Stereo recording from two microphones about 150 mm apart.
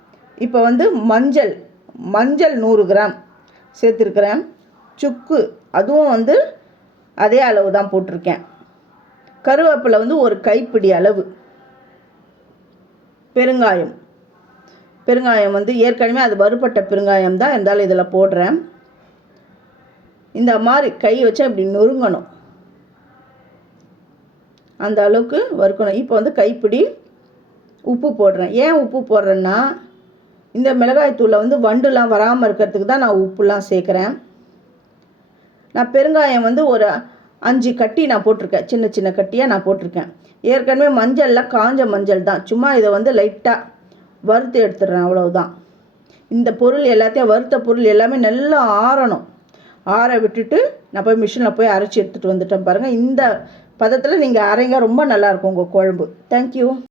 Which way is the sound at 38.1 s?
40° right (ahead or behind).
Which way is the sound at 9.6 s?
35° right (ahead or behind).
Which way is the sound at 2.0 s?
30° right (ahead or behind).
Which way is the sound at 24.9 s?
30° right (ahead or behind).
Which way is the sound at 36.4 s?
25° right (ahead or behind).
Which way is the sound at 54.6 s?
30° right (ahead or behind).